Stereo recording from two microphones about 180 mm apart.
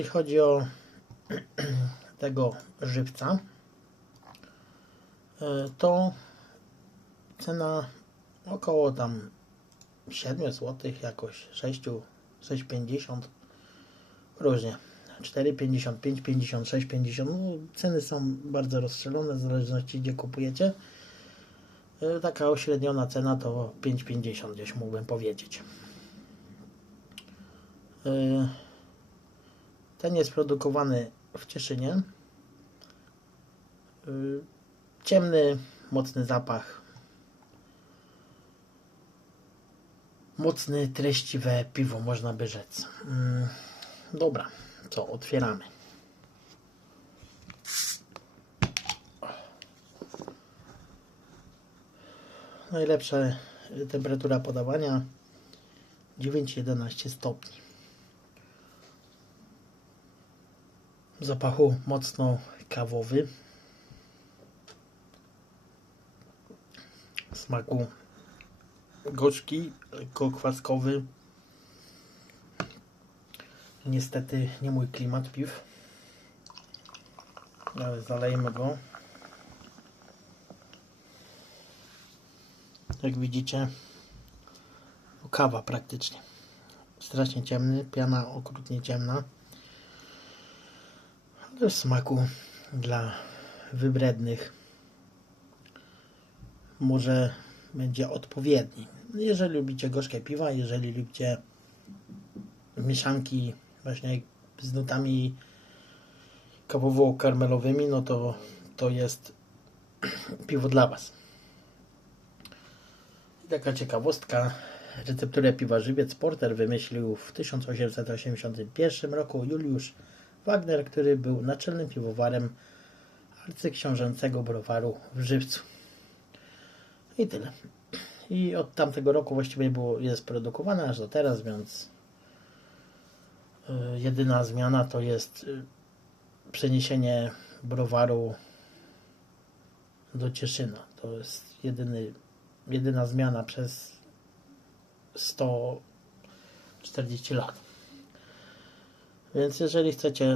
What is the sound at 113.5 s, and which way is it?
Speech, 40° left (ahead or behind).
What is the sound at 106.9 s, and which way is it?
Speech, 45° left (ahead or behind).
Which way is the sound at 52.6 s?
40° left (ahead or behind).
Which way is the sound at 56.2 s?
45° left (ahead or behind).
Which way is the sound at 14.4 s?
40° left (ahead or behind).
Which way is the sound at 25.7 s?
45° left (ahead or behind).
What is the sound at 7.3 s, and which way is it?
Speech, 40° left (ahead or behind).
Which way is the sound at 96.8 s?
45° left (ahead or behind).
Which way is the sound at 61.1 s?
50° left (ahead or behind).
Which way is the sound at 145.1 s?
40° left (ahead or behind).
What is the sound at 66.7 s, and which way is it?
Finger snapping, 50° left (ahead or behind).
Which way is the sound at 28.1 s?
45° left (ahead or behind).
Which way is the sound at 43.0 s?
55° left (ahead or behind).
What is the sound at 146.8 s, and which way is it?
Speech, 35° left (ahead or behind).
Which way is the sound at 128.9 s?
40° left (ahead or behind).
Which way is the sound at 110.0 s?
45° left (ahead or behind).